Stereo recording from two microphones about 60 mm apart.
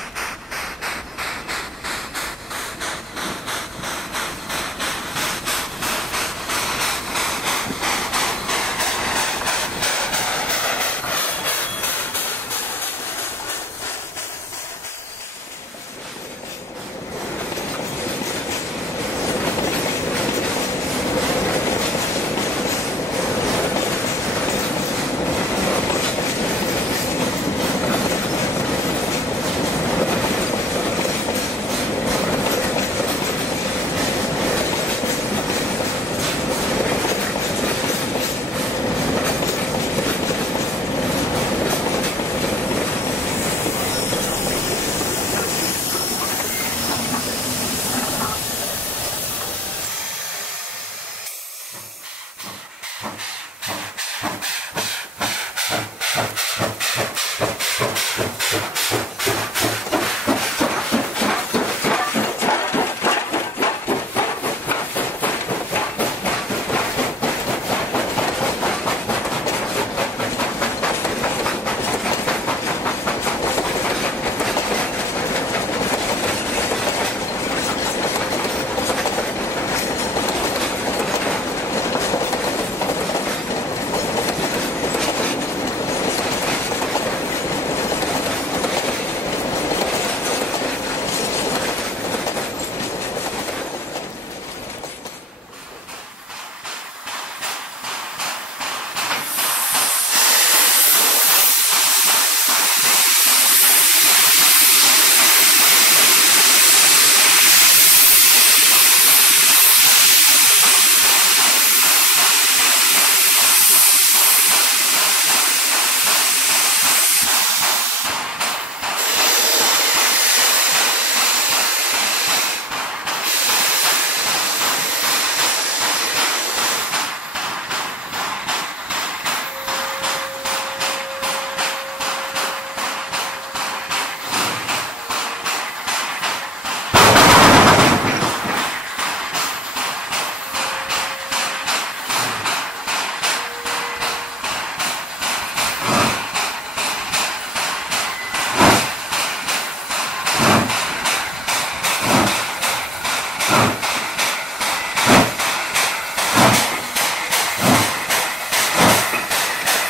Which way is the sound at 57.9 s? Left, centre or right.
Centre.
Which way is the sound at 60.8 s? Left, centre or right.
Centre.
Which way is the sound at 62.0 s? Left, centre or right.
Left.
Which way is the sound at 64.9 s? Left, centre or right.
Left.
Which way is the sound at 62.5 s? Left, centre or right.
Left.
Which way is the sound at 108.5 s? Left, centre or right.
Centre.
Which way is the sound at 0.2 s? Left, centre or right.
Centre.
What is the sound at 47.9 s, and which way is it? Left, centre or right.
Train, left.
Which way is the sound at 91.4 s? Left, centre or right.
Left.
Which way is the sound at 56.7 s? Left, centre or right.
Centre.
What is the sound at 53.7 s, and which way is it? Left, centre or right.
Train, centre.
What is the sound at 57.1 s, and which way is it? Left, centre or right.
Train, centre.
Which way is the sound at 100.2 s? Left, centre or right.
Centre.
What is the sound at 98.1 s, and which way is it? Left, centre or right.
Train, centre.